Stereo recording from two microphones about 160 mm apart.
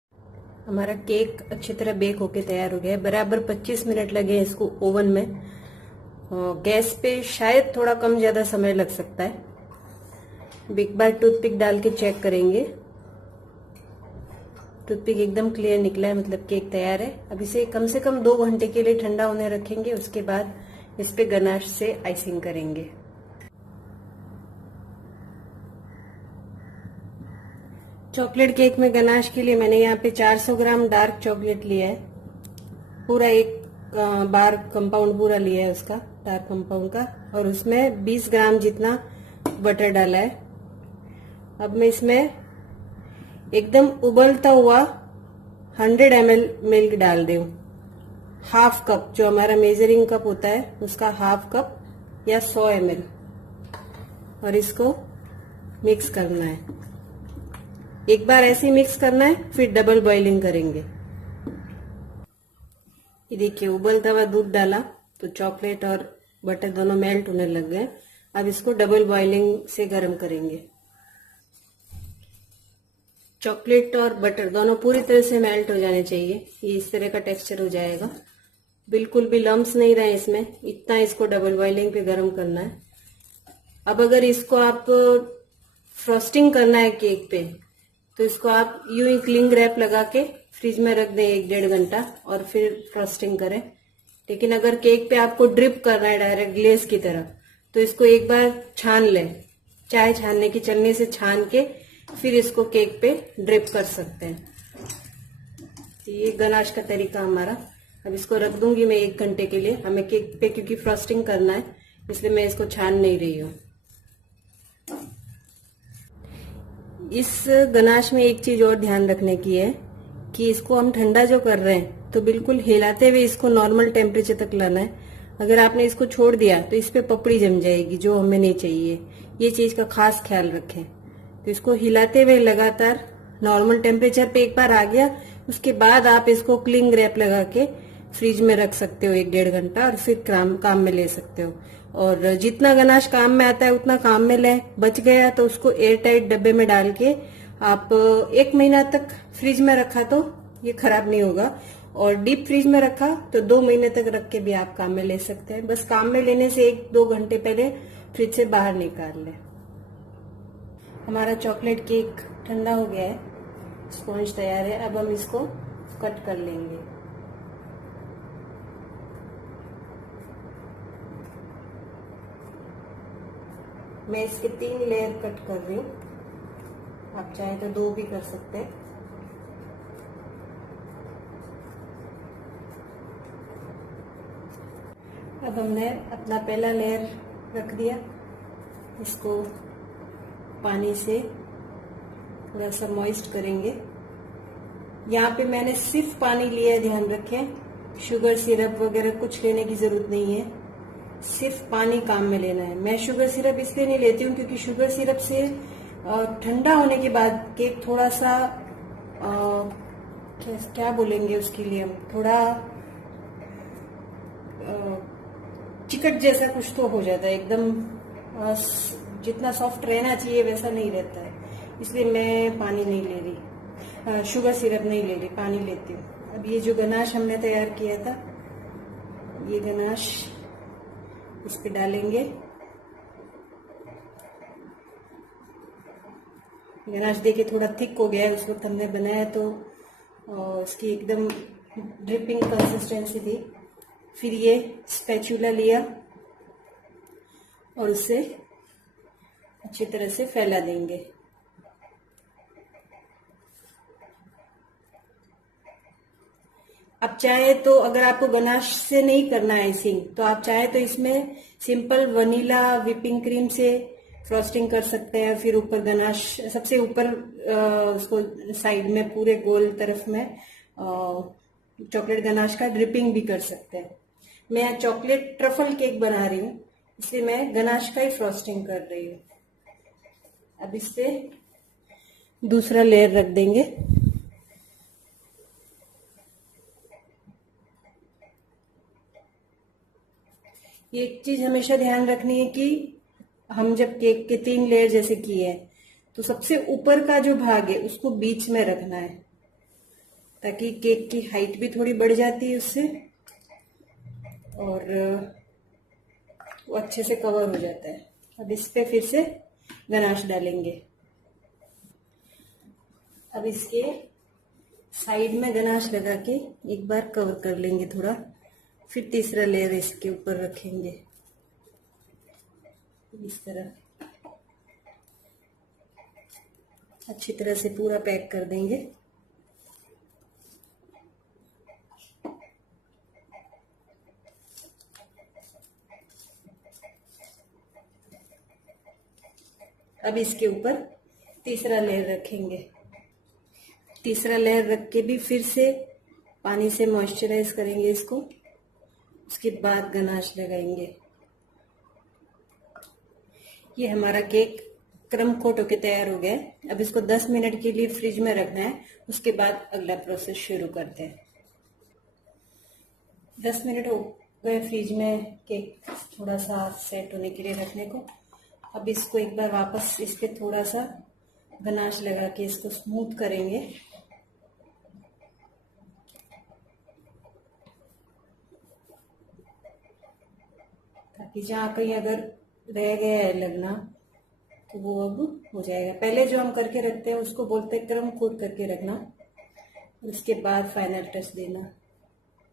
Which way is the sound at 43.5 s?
40° right (ahead or behind).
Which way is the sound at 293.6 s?
50° right (ahead or behind).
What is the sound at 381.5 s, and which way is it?
A woman's voice, 35° right (ahead or behind).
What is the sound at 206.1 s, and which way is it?
A woman's voice, 35° right (ahead or behind).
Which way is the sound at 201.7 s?
40° right (ahead or behind).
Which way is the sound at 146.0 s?
65° right (ahead or behind).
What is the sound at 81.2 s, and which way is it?
Speech, 55° right (ahead or behind).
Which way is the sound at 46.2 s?
45° right (ahead or behind).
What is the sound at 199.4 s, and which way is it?
A woman's voice, 40° right (ahead or behind).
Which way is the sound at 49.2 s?
40° right (ahead or behind).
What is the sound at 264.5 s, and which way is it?
A woman's voice, 50° right (ahead or behind).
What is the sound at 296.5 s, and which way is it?
A woman's voice, 55° right (ahead or behind).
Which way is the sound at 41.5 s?
90° right.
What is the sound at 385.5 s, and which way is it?
A woman's voice, 35° right (ahead or behind).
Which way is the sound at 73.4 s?
70° right (ahead or behind).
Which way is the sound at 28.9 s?
65° right (ahead or behind).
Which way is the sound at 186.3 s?
30° right (ahead or behind).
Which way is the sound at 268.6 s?
50° right (ahead or behind).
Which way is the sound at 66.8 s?
45° right (ahead or behind).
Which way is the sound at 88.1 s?
60° right (ahead or behind).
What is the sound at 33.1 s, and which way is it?
Speech, 40° right (ahead or behind).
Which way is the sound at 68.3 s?
70° right (ahead or behind).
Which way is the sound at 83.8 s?
55° right (ahead or behind).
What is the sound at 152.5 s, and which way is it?
A woman's voice, 55° right (ahead or behind).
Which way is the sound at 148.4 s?
55° right (ahead or behind).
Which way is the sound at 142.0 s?
55° right (ahead or behind).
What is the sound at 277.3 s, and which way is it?
A woman's voice, 30° right (ahead or behind).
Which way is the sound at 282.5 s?
40° right (ahead or behind).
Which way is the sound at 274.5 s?
30° right (ahead or behind).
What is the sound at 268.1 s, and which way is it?
A woman's voice, 40° right (ahead or behind).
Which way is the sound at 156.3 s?
45° right (ahead or behind).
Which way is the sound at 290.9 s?
30° right (ahead or behind).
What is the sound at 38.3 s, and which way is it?
Speech, 40° right (ahead or behind).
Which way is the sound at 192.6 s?
35° right (ahead or behind).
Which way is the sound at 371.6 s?
45° right (ahead or behind).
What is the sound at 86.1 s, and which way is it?
Speech, 60° right (ahead or behind).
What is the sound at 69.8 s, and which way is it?
A woman's voice, 75° right (ahead or behind).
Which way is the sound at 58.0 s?
50° right (ahead or behind).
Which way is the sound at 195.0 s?
40° right (ahead or behind).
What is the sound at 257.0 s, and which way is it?
A woman's voice, 45° right (ahead or behind).